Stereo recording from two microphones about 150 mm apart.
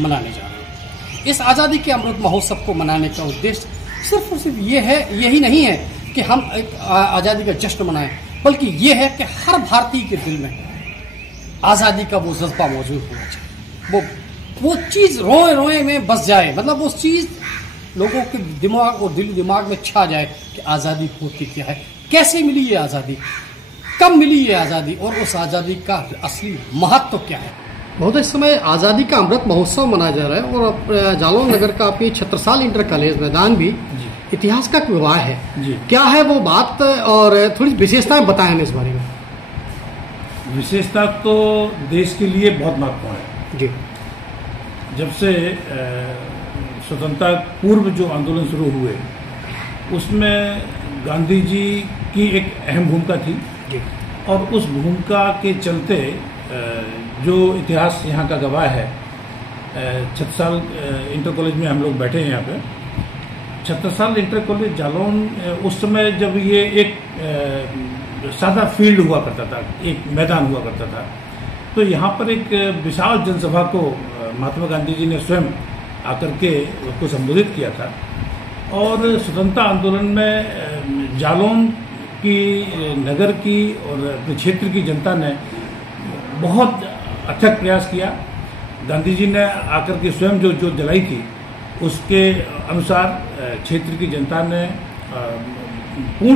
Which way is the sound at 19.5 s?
25° left (ahead or behind).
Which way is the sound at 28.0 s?
15° right (ahead or behind).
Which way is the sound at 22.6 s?
20° left (ahead or behind).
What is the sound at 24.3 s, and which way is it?
A woman's voice, 20° left (ahead or behind).